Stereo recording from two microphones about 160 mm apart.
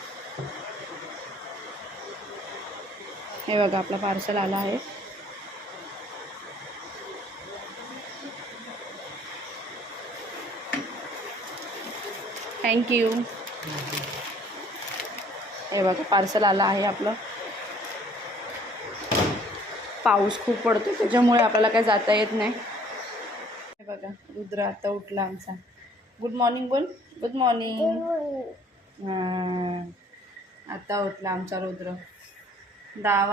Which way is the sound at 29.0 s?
30° right (ahead or behind).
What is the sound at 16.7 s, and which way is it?
Speech, 20° right (ahead or behind).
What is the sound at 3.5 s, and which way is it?
Speech, 35° right (ahead or behind).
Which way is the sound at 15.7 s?
20° right (ahead or behind).